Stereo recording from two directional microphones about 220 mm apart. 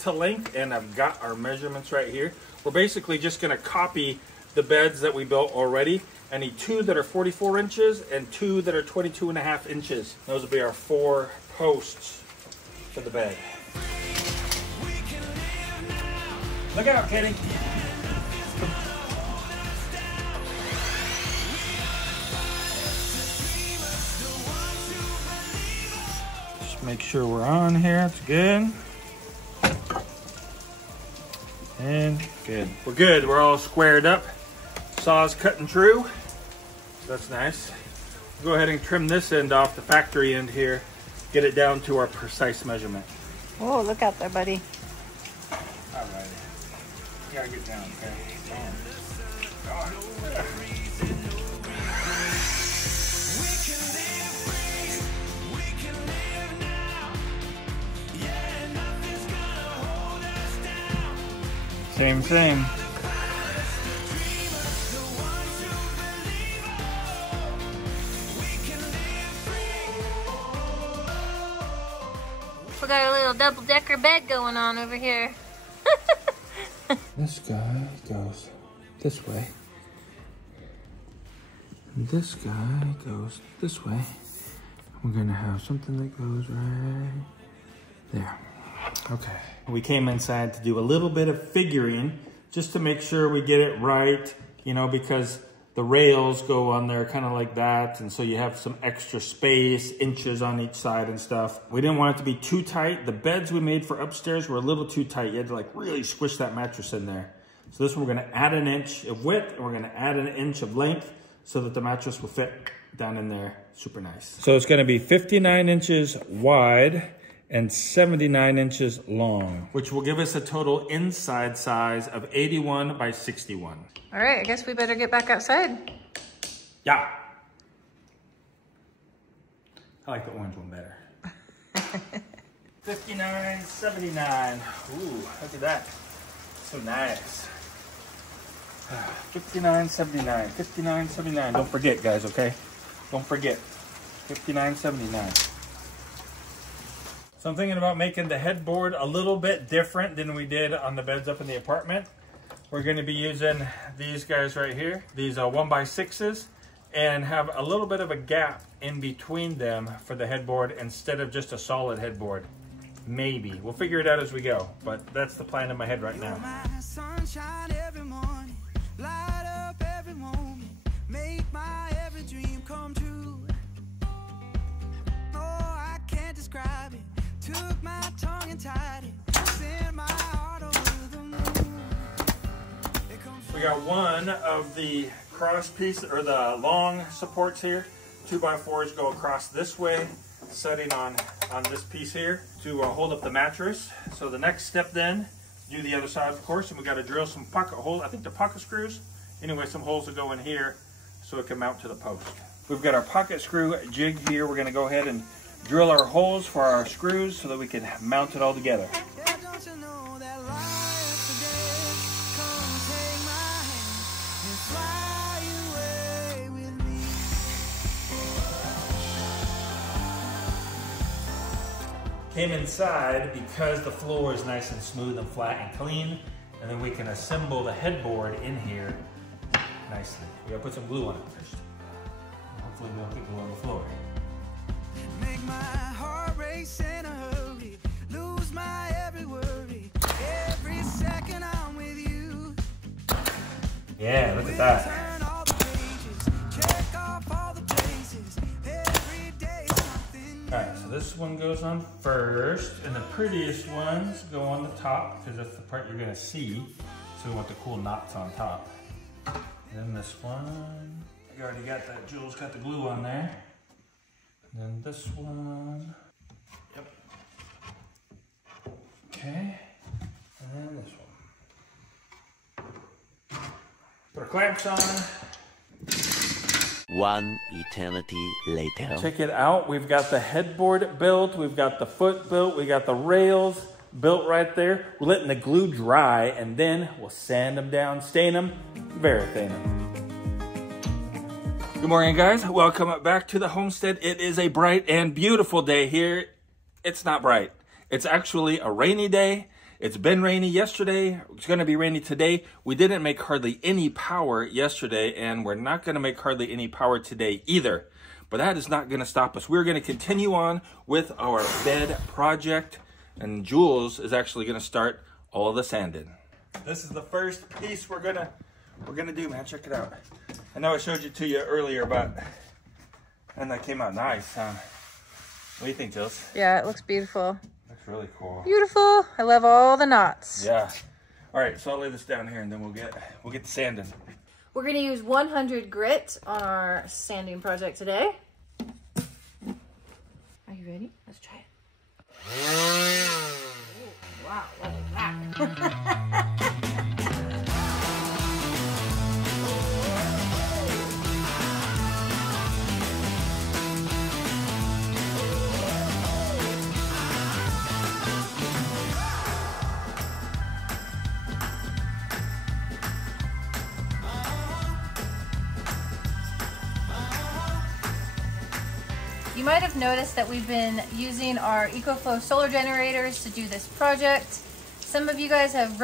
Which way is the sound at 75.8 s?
5° left (ahead or behind).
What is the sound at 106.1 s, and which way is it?
Speech, 15° left (ahead or behind).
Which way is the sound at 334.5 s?
10° right (ahead or behind).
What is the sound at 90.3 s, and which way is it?
A man's voice, 15° left (ahead or behind).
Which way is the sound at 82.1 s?
25° left (ahead or behind).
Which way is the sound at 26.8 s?
5° right (ahead or behind).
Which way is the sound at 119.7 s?
10° right (ahead or behind).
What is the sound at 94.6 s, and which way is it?
Speech, 15° left (ahead or behind).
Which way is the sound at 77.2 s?
20° left (ahead or behind).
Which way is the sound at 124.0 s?
10° left (ahead or behind).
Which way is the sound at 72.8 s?
5° left (ahead or behind).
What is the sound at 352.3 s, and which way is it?
Music, centre (ahead or behind).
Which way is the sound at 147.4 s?
10° left (ahead or behind).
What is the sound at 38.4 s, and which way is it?
Speech, centre (ahead or behind).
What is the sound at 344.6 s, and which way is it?
Music, centre (ahead or behind).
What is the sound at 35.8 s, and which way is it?
Speech, 10° right (ahead or behind).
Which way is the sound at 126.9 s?
Centre (ahead or behind).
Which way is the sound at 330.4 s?
5° left (ahead or behind).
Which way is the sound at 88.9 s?
20° left (ahead or behind).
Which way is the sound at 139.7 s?
10° left (ahead or behind).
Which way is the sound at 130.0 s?
10° left (ahead or behind).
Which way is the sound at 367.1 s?
Centre (ahead or behind).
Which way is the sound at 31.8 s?
Centre (ahead or behind).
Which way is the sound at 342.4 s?
15° left (ahead or behind).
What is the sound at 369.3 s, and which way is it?
Speech, centre (ahead or behind).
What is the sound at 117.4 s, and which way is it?
Speech, 30° right (ahead or behind).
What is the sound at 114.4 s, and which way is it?
A man's voice, 30° right (ahead or behind).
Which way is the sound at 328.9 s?
15° left (ahead or behind).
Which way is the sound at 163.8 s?
5° left (ahead or behind).